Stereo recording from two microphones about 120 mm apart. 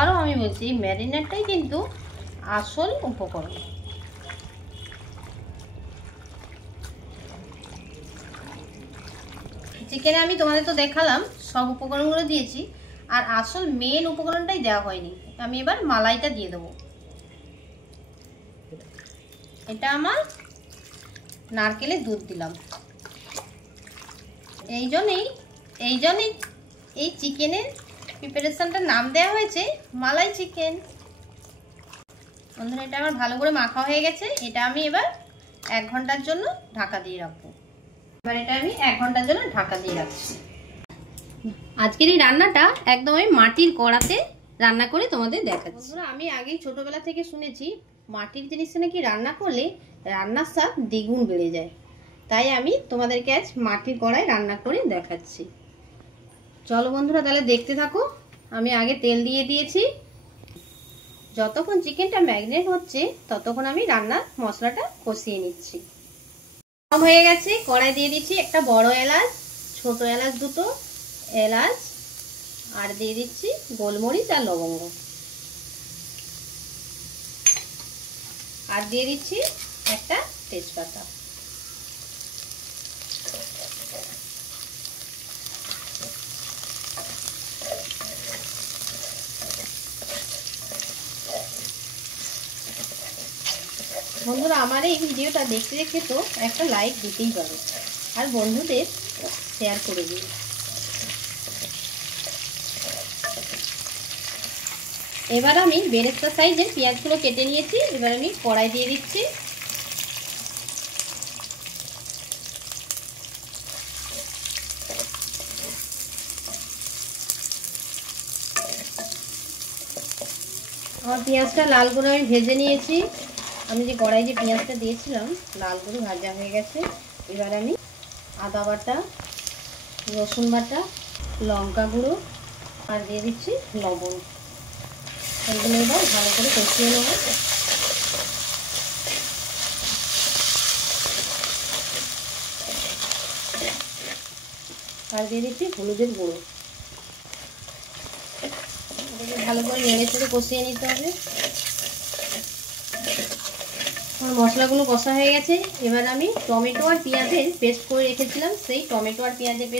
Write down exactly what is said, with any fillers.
আরও আমি বলছি ম্যারিনেটটাই কিন্তু আসল উপকরণ। চিকেনে আমি তোমাদের তো দেখালাম সব উপকরণগুলো দিয়েছি, আর আসল মেন উপকরণটাই দেওয়া হয়নি। আমি এবার মালাইটা দিয়ে দেবো। এটা আমার নারকেলের দুধ দিলাম। এই জন্যই এই জন্যই এই চিকেনের প্রিপারেশনটার নাম দেওয়া হয়েছে মালাই চিকেন। বন্ধুরা, এটা আমার ভালো করে মাখা হয়ে গেছে। এটা আমি এবার এক ঘন্টার জন্য ঢাকা দিয়ে রাখবো। এবার এটা আমি এক ঘন্টার জন্য ঢাকা দিয়ে রাখছি। আজকের এই রান্নাটা একদম আমি মাটির কড়াতে রান্না করে তোমাদের দেখাচ্ছি। বন্ধুরা, আমি আগেই ছোটবেলা থেকে শুনেছি মাটির জিনিসে নাকি রান্না করলে রান্নার স্বাদ দ্বিগুণ বেড়ে যায়। তাই আমি তোমাদেরকে আজ মাটির কড়াই রান্না করে দেখাচ্ছি। চলো বন্ধুরা, তাহলে দেখতে থাকো। আমি আগে তেল দিয়ে দিয়েছি। যতক্ষণ চিকেনটা ম্যারিনেট হচ্ছে ততক্ষণ আমি রান্নার মশলাটা কষিয়ে নিচ্ছি। গরম হয়ে গেছে, কড়াই দিয়ে দিচ্ছি একটা বড় এলাচ, ছোট এলাচ দুটো এলাচ, আর দিয়ে দিচ্ছি গোলমরিচ আর লবঙ্গ, আর দিয়ে দিচ্ছি একটা তেজপাতা। বন্ধুরা, আমার এই ভিডিওটা দেখতে দেখতে তো একটা লাইক দিতেই পারো, আর বন্ধুদের শেয়ার করে দিন। এবার আমি বেরেস্তা সাইজের পেঁয়াজগুলো কেটে নিয়েছি। এবার আমি কড়াই দিয়ে দিচ্ছি। আমার পেঁয়াজটা লাল করে আমি ভেজে নিয়েছি। আমি যে কড়াই যে পেঁয়াজটা দিয়েছিলাম লাল করে ভাজা হয়ে গেছে। এবার আমি আদা বাটা, রসুন বাটা, লঙ্কা গুঁড়ো আর দিয়ে দিচ্ছি লবণ। এগুলো এবার ভালো করে কষিয়ে নেব। আর দিয়ে দিচ্ছি হলুদের গুঁড়ো। ভালো করে নেড়ে চেড়ে কষিয়ে নিতে হবে। মশলাগুলো কষা হয়ে গেছে। এবার আমি টমেটো আর পেঁয়াজের পেস্ট করে রেখেছিলাম, সেই টমেটো আর পেঁয়াজের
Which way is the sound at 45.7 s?
45° right (ahead or behind).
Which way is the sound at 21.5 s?
5° left (ahead or behind).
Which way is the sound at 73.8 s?
40° right (ahead or behind).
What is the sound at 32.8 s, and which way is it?
A woman's voice, 5° left (ahead or behind).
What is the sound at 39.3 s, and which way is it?
A woman's voice, 30° left (ahead or behind).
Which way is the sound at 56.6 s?
40° right (ahead or behind).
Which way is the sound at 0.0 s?
10° left (ahead or behind).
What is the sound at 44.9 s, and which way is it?
Speech, 50° right (ahead or behind).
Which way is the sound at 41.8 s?
55° right (ahead or behind).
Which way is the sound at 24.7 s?
10° left (ahead or behind).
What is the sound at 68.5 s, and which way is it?
Speech, 90° right.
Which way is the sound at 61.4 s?
30° right (ahead or behind).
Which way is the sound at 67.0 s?
90° right.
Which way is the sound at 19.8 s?
5° left (ahead or behind).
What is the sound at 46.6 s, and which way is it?
A woman's voice, 80° right.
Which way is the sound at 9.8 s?
15° left (ahead or behind).